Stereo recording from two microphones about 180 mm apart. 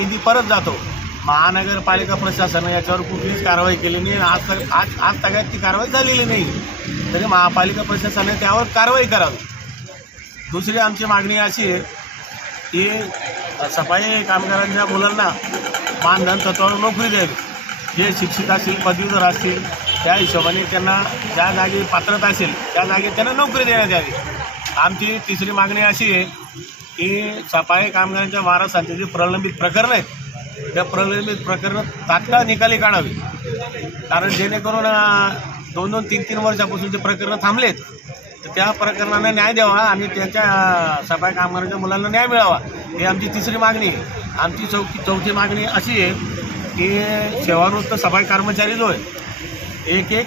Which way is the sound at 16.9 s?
25° left (ahead or behind).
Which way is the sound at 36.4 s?
20° left (ahead or behind).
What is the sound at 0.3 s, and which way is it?
Speech, 20° left (ahead or behind).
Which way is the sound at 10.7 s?
20° left (ahead or behind).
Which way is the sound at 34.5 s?
15° left (ahead or behind).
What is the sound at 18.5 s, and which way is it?
Speech, 20° left (ahead or behind).